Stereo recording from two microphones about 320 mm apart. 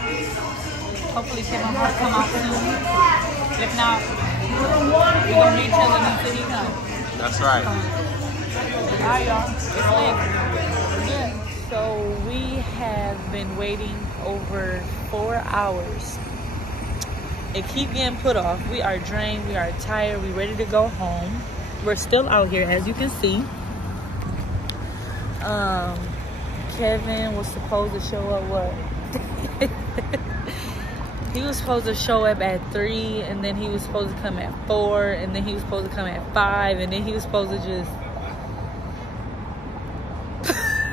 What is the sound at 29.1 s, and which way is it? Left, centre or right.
Vehicle, centre.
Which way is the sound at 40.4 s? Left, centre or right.
Centre.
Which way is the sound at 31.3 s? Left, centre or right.
Centre.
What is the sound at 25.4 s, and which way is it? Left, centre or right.
Speech, centre.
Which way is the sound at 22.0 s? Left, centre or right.
Left.